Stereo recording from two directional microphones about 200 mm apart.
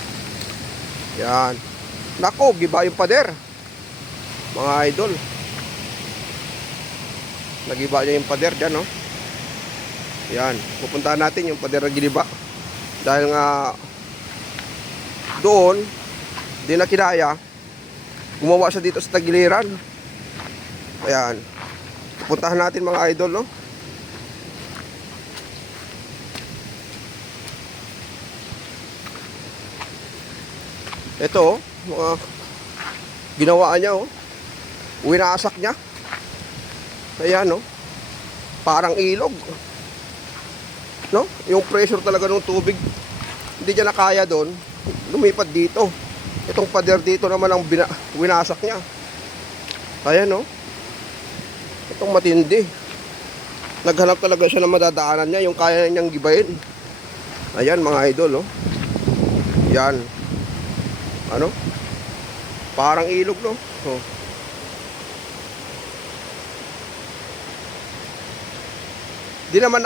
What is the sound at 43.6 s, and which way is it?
Speech, 20° right (ahead or behind).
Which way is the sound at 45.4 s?
15° right (ahead or behind).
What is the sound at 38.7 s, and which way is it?
Speech, 10° right (ahead or behind).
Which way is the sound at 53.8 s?
30° right (ahead or behind).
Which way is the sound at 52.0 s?
20° right (ahead or behind).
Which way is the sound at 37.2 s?
15° right (ahead or behind).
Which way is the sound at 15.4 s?
10° right (ahead or behind).